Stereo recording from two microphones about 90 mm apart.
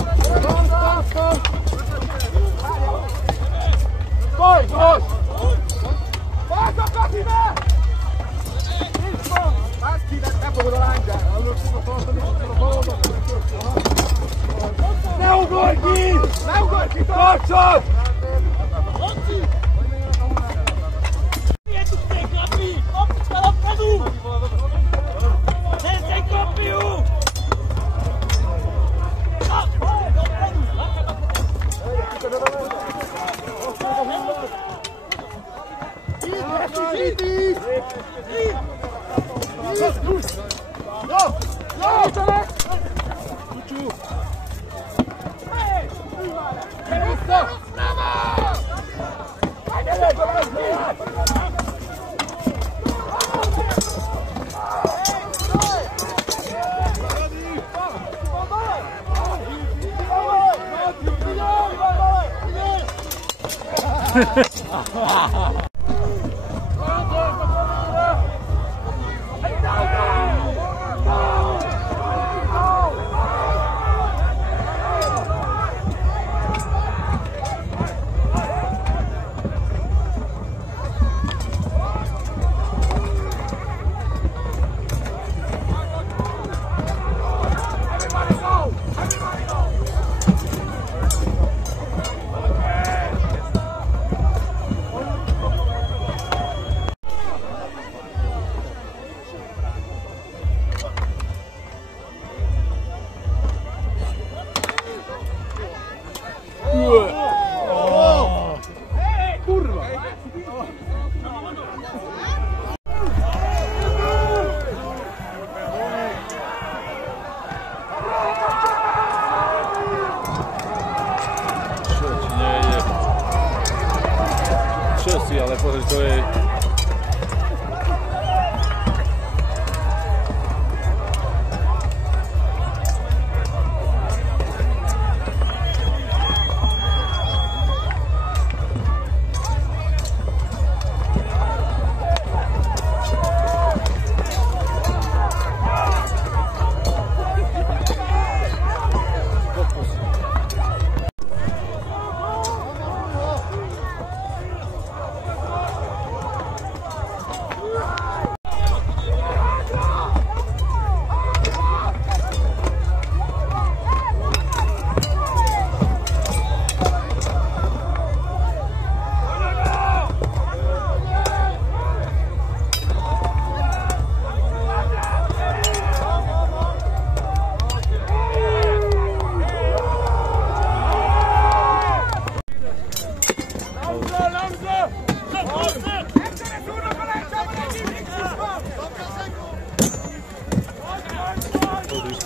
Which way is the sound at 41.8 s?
45° left (ahead or behind).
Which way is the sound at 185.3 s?
15° right (ahead or behind).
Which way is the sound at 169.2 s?
30° left (ahead or behind).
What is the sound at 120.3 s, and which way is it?
Run, 45° left (ahead or behind).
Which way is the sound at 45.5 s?
60° left (ahead or behind).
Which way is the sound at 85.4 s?
30° left (ahead or behind).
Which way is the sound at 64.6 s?
65° left (ahead or behind).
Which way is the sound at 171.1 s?
40° left (ahead or behind).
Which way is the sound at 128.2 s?
20° left (ahead or behind).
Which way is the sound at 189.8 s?
10° left (ahead or behind).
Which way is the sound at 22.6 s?
65° left (ahead or behind).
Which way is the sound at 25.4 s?
75° left (ahead or behind).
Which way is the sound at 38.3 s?
40° left (ahead or behind).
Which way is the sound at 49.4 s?
50° left (ahead or behind).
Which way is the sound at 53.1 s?
60° left (ahead or behind).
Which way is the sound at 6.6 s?
55° left (ahead or behind).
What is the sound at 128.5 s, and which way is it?
Music, 25° left (ahead or behind).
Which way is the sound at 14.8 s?
40° left (ahead or behind).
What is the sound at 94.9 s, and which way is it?
Music, 35° left (ahead or behind).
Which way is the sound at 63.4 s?
50° left (ahead or behind).